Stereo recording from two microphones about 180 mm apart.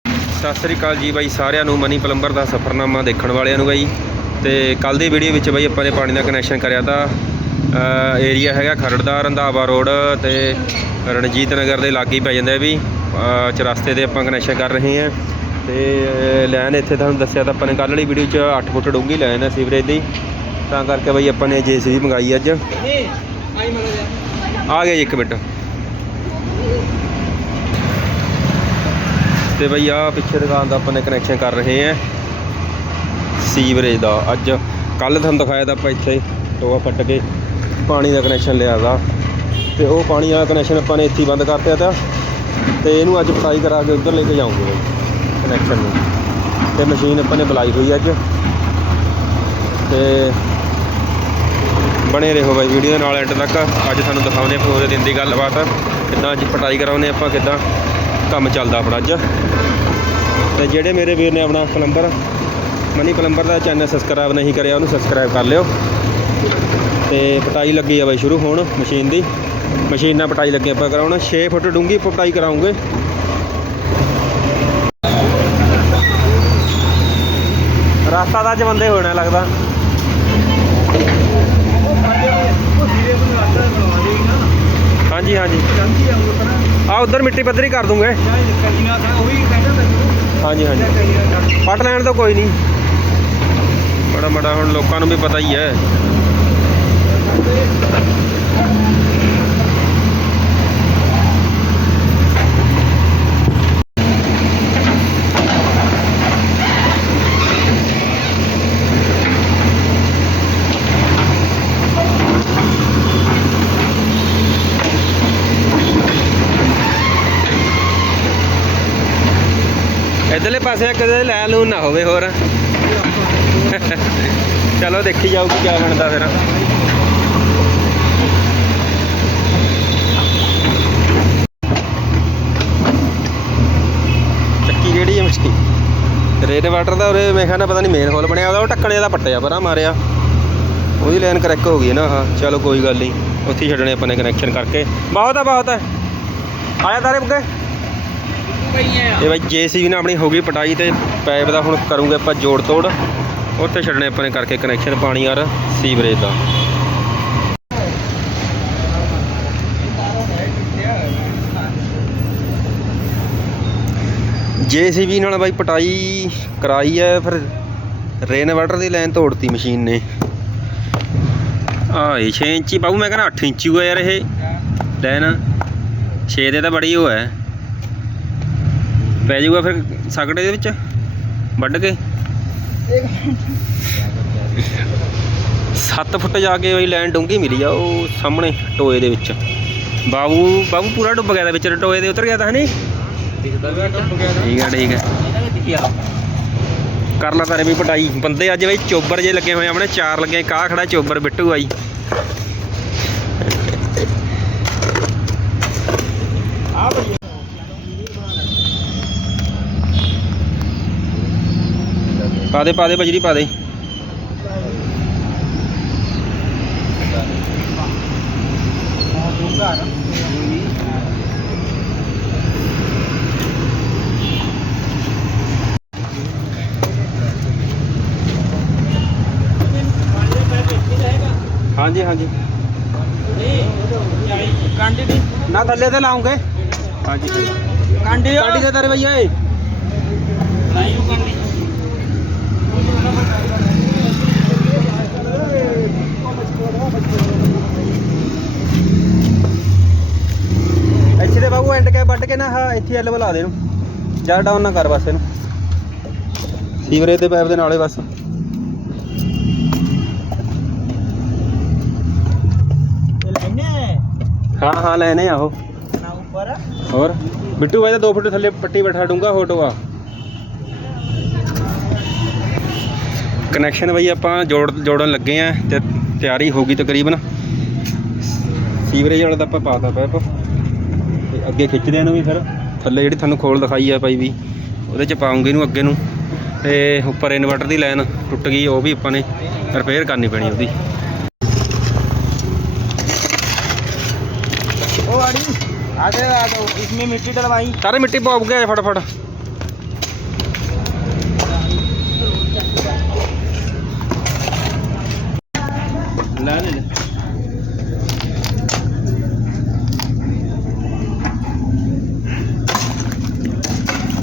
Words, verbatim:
ਸਤਿ ਸ੍ਰੀ ਅਕਾਲ ਜੀ ਬਾਈ ਸਾਰਿਆਂ ਨੂੰ। ਮਨੀ ਪਲੰਬਰ ਦਾ ਸਫ਼ਰਨਾਮਾ ਦੇਖਣ ਵਾਲਿਆਂ ਨੂੰ ਬਾਈ। ਤੇ ਕੱਲ੍ਹ ਦੀ ਵੀਡੀਓ ਵਿੱਚ ਬਾਈ ਆਪਾਂ ਨੇ ਪਾਣੀ ਦਾ ਕਨੈਕਸ਼ਨ ਕਰਿਆ ਤਾਂ ਏਰੀਆ ਹੈਗਾ ਖਰੜ ਦਾ, ਰੰਧਾਵਾ ਰੋਡ ਤੇ ਰਣਜੀਤ ਨਗਰ ਦੇ ਲਾਗੇ ਹੀ ਪੈ ਜਾਂਦਾ ਵੀ ਚੁਰਸਤੇ ਤੇ ਆਪਾਂ ਕਨੈਕਸ਼ਨ ਕਰ ਰਹੇ ਹਾਂ। ਤੇ ਲਾਈਨ ਇੱਥੇ ਤੁਹਾਨੂੰ ਦੱਸਿਆ ਤਾਂ ਆਪਾਂ ਨੇ ਕੱਲ੍ਹ ਵਾਲੀ ਵੀਡੀਓ 'ਚ ਅੱਠ ਫੁੱਟ ਡੂੰਘੀ ਲਾਈਨ ਹੈ ਸੀਵਰੇਜ ਦੀ, ਤਾਂ ਕਰਕੇ ਬਾਈ ਆਪਾਂ ਨੇ ਜੇ ਸੀ ਬੀ ਮੰਗਾਈ ਅੱਜ। ਆ ਗਿਆ ਜੀ ਇੱਕ ਮਿੰਟ। ਤੇ ਬਈ ਆ ਪਿੱਛੇ ਦੁਕਾਨ ਦਾ ਆਪਾਂ ਨੇ ਕਨੈਕਸ਼ਨ ਕਰ ਰਹੇ ਹਾਂ ਸੀਵਰੇਜ ਦਾ। ਅੱਜ ਕੱਲ੍ਹ ਤੁਹਾਨੂੰ ਦਿਖਾਇਆ ਤਾਂ ਆਪਾਂ ਇੱਥੇ ਟੋਆ ਪੱਟ ਕੇ ਪਾਣੀ ਦਾ ਕਨੈਕਸ਼ਨ ਲਿਆ ਗਾ, ਤੇ ਉਹ ਪਾਣੀ ਵਾਲਾ ਕਨੈਕਸ਼ਨ ਆਪਾਂ ਨੇ ਇੱਥੇ ਬੰਦ ਕਰਤਿਆ ਤਾ, ਤੇ ਇਹਨੂੰ ਅੱਜ ਪਟਾਈ ਕਰਾ ਕੇ ਉੱਧਰ ਲੈ ਕੇ ਜਾਊਂਗੇ ਬਈ ਕਨੈਕਸ਼ਨ ਨੂੰ। ਤੇ ਮਸ਼ੀਨ ਆਪਾਂ ਨੇ ਬੁਲਾਈ ਹੋਈ ਅੱਜ, ਤੇ ਬਣੇ ਰਹੋ ਬਾਈ ਵੀਡੀਓ ਦੇ ਨਾਲ ਐਂਡ ਤੱਕ। ਅੱਜ ਤੁਹਾਨੂੰ ਦਿਖਾਉਂਦੇ ਹਾਂ ਪੂਰੇ ਦਿਨ ਦੀ ਗੱਲਬਾਤ, ਕਿੱਦਾਂ ਅੱਜ ਪਟਾਈ ਕਰਾਉਂਦੇ ਆਪਾਂ, ਕਿੱਦਾਂ ਕੰਮ ਚੱਲਦਾ ਆਪਣਾ ਅੱਜ। ਤੇ ਜਿਹੜੇ ਮੇਰੇ ਵੀਰ ਨੇ ਆਪਣਾ ਪਲੰਬਰ ਮਨੀ ਪਲੰਬਰ ਦਾ ਚੈਨਲ ਸਬਸਕ੍ਰਾਈਬ ਨਹੀਂ ਕਰਿਆ ਉਹਨੂੰ ਸਬਸਕ੍ਰਾਈਬ ਕਰ ਲਿਓ। ਤੇ ਪਟਾਈ ਲੱਗੀ ਆ ਬਾਈ ਸ਼ੁਰੂ ਹੋਣ ਮਸ਼ੀਨ ਦੀ। ਮਸ਼ੀਨ ਨਾਲ ਪਟਾਈ ਲੱਗੇ ਆਪਾਂ ਕਰਾਉਣਾ, ਛੇ ਫੁੱਟ ਡੂੰਘੀ ਪਟਾਈ ਕਰਾਉਂਗੇ। ਰਸਤਾ ਤਾਂ ਅੱਜ ਬੰਦੇ ਹੋਣਾ ਲੱਗਦਾ। ਹਾਂਜੀ ਹਾਂਜੀ ਆ ਉੱਧਰ ਮਿੱਟੀ ਪੱਧਰੀ ਕਰ ਦੂੰਗੇ। ਹਾਂਜੀ ਹਾਂਜੀ ਪੱਟ ਲੈਣ ਤਾਂ ਕੋਈ ਨਹੀਂ, ਬੜਾ ਬੜਾ ਹੁਣ ਲੋਕਾਂ ਨੂੰ ਵੀ ਪਤਾ ਹੀ ਹੈ। ਇੱਧਰਲੇ ਪਾਸੇ ਕਿਤੇ ਲੈ ਲੂਣ ਨਾ ਹੋਵੇ ਹੋਰ। ਚਲੋ ਦੇਖੀ ਜਾਊਗੀ ਕਿਆ ਬਣਦਾ ਫਿਰ। ਚੱਕੀ ਕਿਹੜੀ ਹੈ ਮੱਛੀ? ਰੇਡ ਵਾਟਰ ਦਾ ਉਰੇ ਮੈਂ ਖਾਨਾ ਪਤਾ ਨਹੀਂ ਮੇਨ ਹੋਲ ਬਣਿਆ ਉਹਦਾ, ਉਹ ਢੱਕਣੇ ਦਾ ਪੱਟਿਆ ਪਰਾਂ ਮਾਰਿਆ, ਉਹਦੀ ਲਾਈਨ ਕਰੈਕ ਹੋ ਗਈ ਨਾ। ਆਹ ਚਲੋ ਕੋਈ ਗੱਲ ਨਹੀਂ, ਉੱਥੇ ਹੀ ਛੱਡਣੇ ਆਪਾਂ ਨੇ ਕਨੈਕਸ਼ਨ ਕਰਕੇ। ਬਹੁਤ ਹੈ ਬਹੁਤ ਹੈ ਆਇਆ ਤਾਰੇ ਬੁੱਗੇ। ਇਹ ਬਾਈ ਜੇ ਸੀ ਬੀ ਨਾਲ ਆਪਣੀ ਹੋ ਗਈ ਪਟਾਈ, ਤੇ ਪਾਈਪ ਦਾ ਹੁਣ ਕਰੂੰਗੇ ਆਪਾਂ ਜੋੜ ਤੋੜ, ਉੱਥੇ ਛੱਡਣੇ ਆਪਾਂ ਨੇ ਕਰਕੇ ਕਨੈਕਸ਼ਨ ਪਾਣੀ ਯਾਰ ਸੀਵਰੇਜ ਦਾ। ਜੇ ਸੀ ਬੀ ਨਾਲ ਬਾਈ ਪਟਾਈ ਕਰਾਈ ਹੈ, ਫਿਰ ਰੇਨ ਵਾਟਰ ਦੀ ਲਾਈਨ ਤੋੜਤੀ ਮਸ਼ੀਨ ਨੇ। ਆਹ ਛੇ ਇੰਚੀ ਪਾਊ, ਮੈਂ ਕਹਿੰਦਾ ਅੱਠ ਇੰਚੀ ਹੋਇਆ ਯਾਰ ਇਹ ਲਾਈਨ। ਛੇ ਦੇ ਤਾਂ ਬੜੀ ਉਹ ਹੈ, ਪੈ ਜਾਊਗਾ ਫਿਰ ਸਗੜੇ ਦੇ ਵਿੱਚ ਵੱਢ ਕੇ। ਸੱਤ ਫੁੱਟ ਜਾ ਕੇ ਬਈ ਲਾਈਨ ਡੂੰਘੀ ਮਿਲੀ ਆ ਉਹ ਸਾਹਮਣੇ ਟੋਏ ਦੇ ਵਿੱਚ। ਬਾਬੂ ਬਾਬੂ ਪੂਰਾ ਡੁੱਬ ਗਿਆ ਵਿੱਚ ਟੋਏ ਦੇ, ਉਤਰ ਗਿਆ ਤਾਂ ਨਹੀਂ ਦਿਖਦਾ ਵੀ ਡੁੱਬ ਗਿਆ। ਠੀਕ ਹੈ ਠੀਕ ਹੈ, ਕਰ ਲਾ ਤਾਰੇ ਵੀ ਪਟਾਈ। ਬੰਦੇ ਅੱਜ ਬਈ ਚੋਬਰ ਜੇ ਲੱਗੇ ਹੋਏ ਆਪਣੇ, ਚਾਰ ਲੱਗੇ। ਕਾਹ ਖੜਾ ਚੋਬਰ ਬਿੱਟੂ ਆਈ। ਪਾ ਦੇ ਪਾ ਦੇ ਬਜਰੀ ਪਾ ਦੇ। ਹਾਂਜੀ ਹਾਂਜੀ ना थले से लाऊंगे। हाँ जी कांडी कांडी से तारे भैया अच्छे दे बाबू एंड के बट के ना हाँ इत्थे एल ला दे ज़्यादा डाउन ना कर बस इहनूं सीवरेज के पैप दे नाले बस। हाँ हाँ लेने आहो और बिट्टू भाई दो फुट थले पट्टी बैठा दूंगा फोटोआ कनैक्शन भाई आप जोड़ जोड़न लगे हैं तो तैयारी होगी तकरीबन। सीवरेज वाला तो आप पाता पैप अगे खिंचदे भी फिर थले जी थोड़ा खोल दिखाई है भाई भी वो पाऊँगी इनू अगे नूं ते उपर इन्वर्टर की लाइन टुट गई वो भी अपने रिपेयर करनी पैनी वो। इसमें मिट्टी डलवाई सारे मिट्टी पॉप गया फटाफट। ले ले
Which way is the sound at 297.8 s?
10° left (ahead or behind).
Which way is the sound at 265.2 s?
15° right (ahead or behind).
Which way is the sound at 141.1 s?
5° left (ahead or behind).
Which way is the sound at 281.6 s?
40° right (ahead or behind).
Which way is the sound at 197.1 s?
10° left (ahead or behind).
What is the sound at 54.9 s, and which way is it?
Speech, centre (ahead or behind).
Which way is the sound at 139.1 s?
10° right (ahead or behind).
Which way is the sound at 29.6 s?
10° right (ahead or behind).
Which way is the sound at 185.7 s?
Centre (ahead or behind).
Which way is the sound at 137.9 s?
15° right (ahead or behind).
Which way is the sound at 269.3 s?
30° left (ahead or behind).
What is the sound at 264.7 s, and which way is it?
Speech, centre (ahead or behind).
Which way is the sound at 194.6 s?
5° right (ahead or behind).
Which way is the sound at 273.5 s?
5° right (ahead or behind).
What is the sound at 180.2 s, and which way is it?
Speech, centre (ahead or behind).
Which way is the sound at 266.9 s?
25° left (ahead or behind).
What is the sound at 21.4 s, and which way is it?
Speech, 15° right (ahead or behind).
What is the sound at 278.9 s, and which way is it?
Speech, 35° right (ahead or behind).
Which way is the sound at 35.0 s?
20° left (ahead or behind).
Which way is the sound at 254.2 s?
20° left (ahead or behind).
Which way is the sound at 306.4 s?
50° left (ahead or behind).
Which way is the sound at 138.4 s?
5° left (ahead or behind).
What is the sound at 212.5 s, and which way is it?
Speech, centre (ahead or behind).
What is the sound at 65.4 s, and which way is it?
Speech, centre (ahead or behind).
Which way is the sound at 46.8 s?
20° left (ahead or behind).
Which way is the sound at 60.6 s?
60° left (ahead or behind).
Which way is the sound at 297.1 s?
35° left (ahead or behind).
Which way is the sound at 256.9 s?
30° left (ahead or behind).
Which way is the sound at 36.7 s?
40° left (ahead or behind).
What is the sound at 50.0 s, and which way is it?
Speech, 20° left (ahead or behind).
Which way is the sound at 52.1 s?
10° left (ahead or behind).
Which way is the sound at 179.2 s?
5° left (ahead or behind).